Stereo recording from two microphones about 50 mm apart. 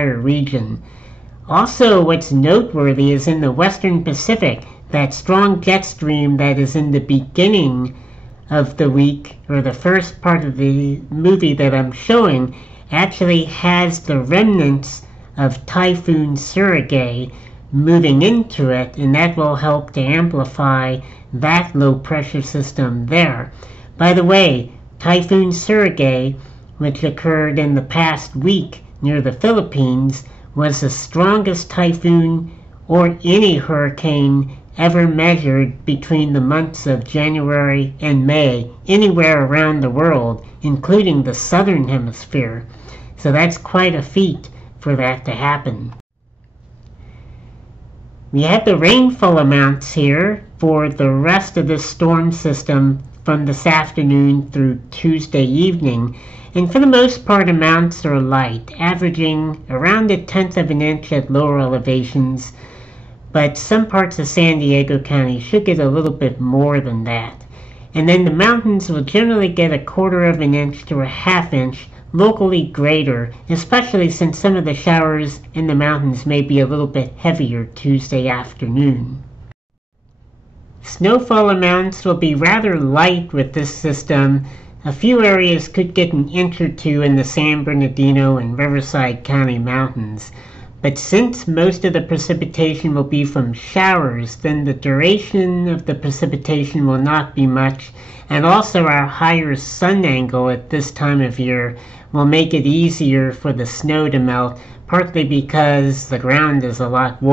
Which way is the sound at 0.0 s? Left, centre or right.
Left.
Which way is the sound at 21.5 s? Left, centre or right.
Left.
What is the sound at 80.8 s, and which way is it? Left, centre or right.
Speech, left.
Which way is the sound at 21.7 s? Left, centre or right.
Left.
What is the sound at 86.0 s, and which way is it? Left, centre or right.
Speech, centre.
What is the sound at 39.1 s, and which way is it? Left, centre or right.
Speech, left.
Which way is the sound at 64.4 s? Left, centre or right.
Left.